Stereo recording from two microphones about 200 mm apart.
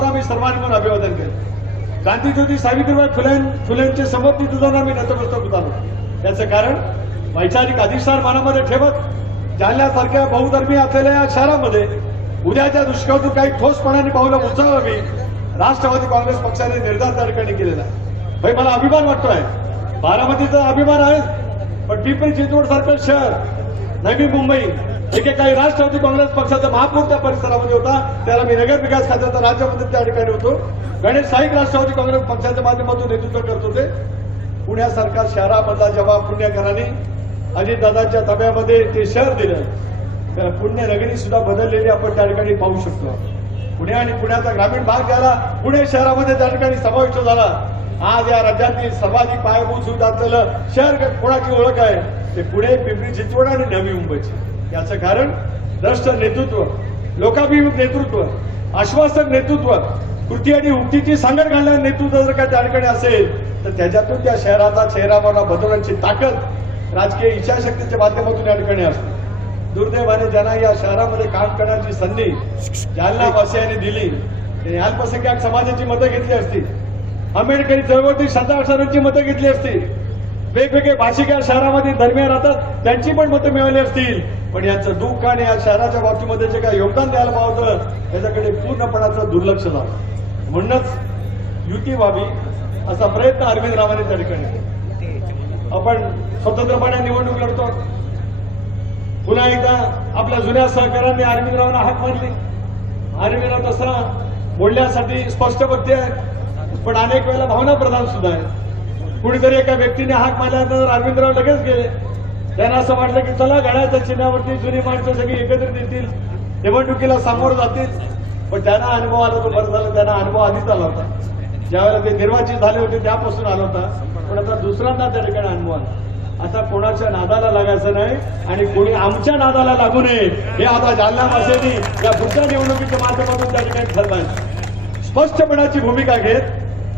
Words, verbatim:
आम्ही सर्वांनी पण अभिवादन केलं। क्रांतीज्योती सावित्रीबाई फुलें फुलेंचे समर्पित दुधांना आम्ही नतमस्तक उतारलो। याचं कारण वैचारिक अधिष्ठान मनामध्ये ठेवत जालन्यासारख्या बहुधर्मीय असलेल्या या शहरामध्ये उद्याच्या दुष्काळातून काही ठोसपणाने पावलं उचलावी राष्ट्रवादी काँग्रेस पक्षाने निर्धार त्या ठिकाणी केलेला आहे। भाई मला अभिमान वाटतोय, बारामतीचा अभिमान आहे, पण पिंपरी चिंचवड सारखं शहर, नवी मुंबई एकेकाळी राष्ट्रवादी काँग्रेस पक्षाचा महापौर त्या परिसरामध्ये होता, त्याला मी नगर विकास खात्याचा राज्यमंत्री त्या ठिकाणी होतो। गणेश साईक राष्ट्रवादी काँग्रेस पक्षाच्या माध्यमातून नेतृत्व करत होते। पुण्यासारख्या शहरामधला जेव्हा पुण्यकरांनी अजितदादांच्या ताब्यामध्ये ते शहर दिलं, तर पुण्यनगरी सुद्धा बदललेली आपण त्या ठिकाणी पाहू शकतो। पुणे आणि पुण्याचा ग्रामीण भाग ज्याला पुणे शहरामध्ये त्या ठिकाणी समाविष्ट झाला, आज या राज्यातील सर्वाधिक पायाभूत सुविधा असलेलं शहर कोणाची ओळख आहे ते पुणे, पिंपरी चिंचवड आणि नवी मुंबईची। याचं कारण भ्रष्ट नेतृत्व, लोकाभिमुख नेतृत्व, आश्वासक नेतृत्व, कृती आणि उक्तीची सांगड घालणारं नेतृत्व जर का त्या ठिकाणी असेल तर त्याच्यातून त्या शहराचा चेहरावरला बदलण्याची ताकद राजकीय इच्छाशक्तीच्या माध्यमातून या ठिकाणी असते। दुर्दैवाने ज्यांना या शहरामध्ये काम करण्याची संधी जालनावासियांनी दिली ते अल्पसंख्याक समाजाची मतं घेतली असती, आंबेडकरी चळवळीतील श्रद्धासरांची मतं घेतली असती, वेगवेगळे भाषिक या शहरामध्ये धर्मीय राहतात त्यांची पण मतं मिळाली असतील, पण यांचं दुःख आणि या शहराच्या बाबतीमध्ये जे काही योगदान द्यायला पाहतं याच्याकडे पूर्णपणाचं दुर्लक्ष झालं। म्हणूनच युती व्हावी असा प्रयत्न अरविंद रावांनी त्या ठिकाणी। आपण स्वतंत्रपणे निवडणूक लढतो, पुन्हा एकदा आपल्या जुन्या सहकाऱ्यांनी अरविंदरावांना हाक मारली, अरविंदराव तसा बोलण्यासाठी स्पष्ट वक्ते आहे पण अनेक वेळेला भावना प्रधान सुद्धा आहे। कुणीतरी एका व्यक्तीने हाक मारल्यानंतर अरविंदराव लगेच गेले, त्यांना असं वाटलं की चला घड्याळाच्या चिन्हावरती जुनी माणसं सगळी एकत्रित येतील, निवडणुकीला सामोरं जातील, पण त्यांना अनुभव आला तो बरं झालं, त्यांना अनुभव आधीच आला होता, ज्यावेळेला ते निर्वाचित झाले होते त्यापासून आला होता, पण आता दुसऱ्यांदा त्या ठिकाणी अनुभव आला। आता कोणाच्या नादाला लागायचं नाही आणि कोणी आमच्या नादाला लागू नये हे आता जालनावासियांनी या पुढच्या निवडणुकीच्या माध्यमातून त्या ठिकाणी ठरवायचं। स्पष्टपणाची भूमिका घेत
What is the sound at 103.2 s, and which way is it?
A man's voice, 30° left (ahead or behind).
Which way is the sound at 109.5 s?
30° left (ahead or behind).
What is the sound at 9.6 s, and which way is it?
A man's voice, 30° left (ahead or behind).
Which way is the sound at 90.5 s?
30° left (ahead or behind).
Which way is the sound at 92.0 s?
30° left (ahead or behind).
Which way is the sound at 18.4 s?
30° left (ahead or behind).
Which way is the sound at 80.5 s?
25° left (ahead or behind).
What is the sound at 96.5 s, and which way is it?
A man's voice, 30° left (ahead or behind).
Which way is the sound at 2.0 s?
30° left (ahead or behind).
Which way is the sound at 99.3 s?
30° left (ahead or behind).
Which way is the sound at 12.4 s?
30° left (ahead or behind).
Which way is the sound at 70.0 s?
30° left (ahead or behind).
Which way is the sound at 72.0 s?
30° left (ahead or behind).